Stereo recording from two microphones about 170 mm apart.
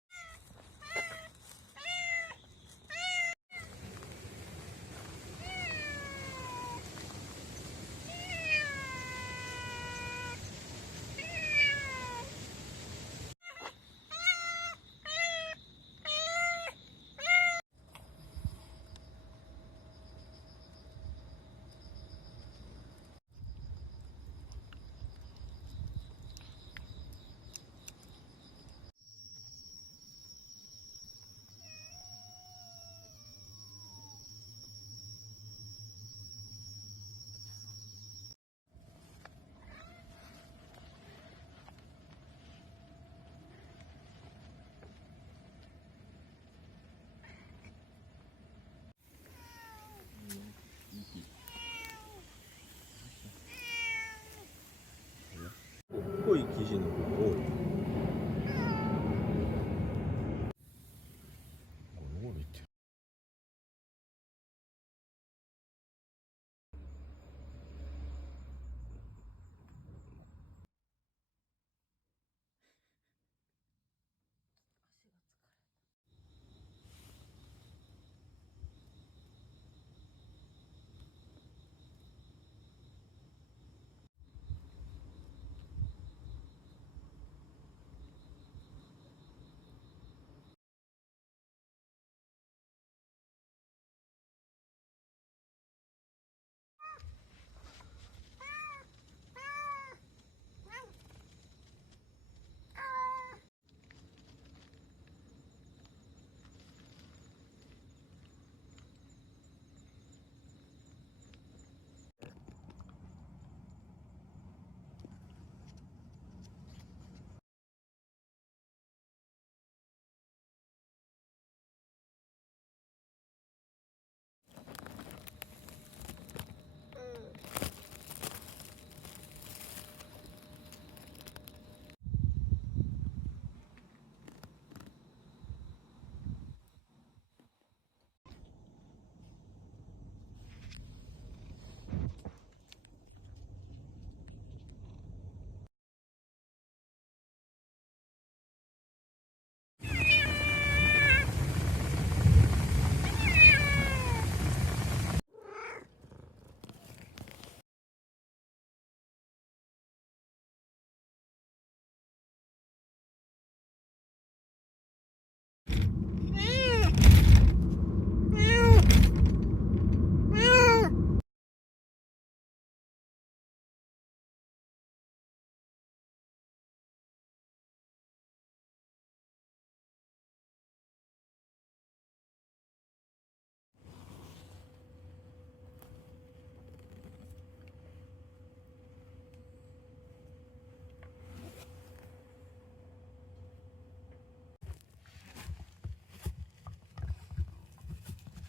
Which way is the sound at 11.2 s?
10° left (ahead or behind).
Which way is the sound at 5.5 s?
15° left (ahead or behind).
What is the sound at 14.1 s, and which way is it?
Cat, 15° right (ahead or behind).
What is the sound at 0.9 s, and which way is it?
Cat, 5° right (ahead or behind).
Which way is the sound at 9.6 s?
Centre (ahead or behind).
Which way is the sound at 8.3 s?
Centre (ahead or behind).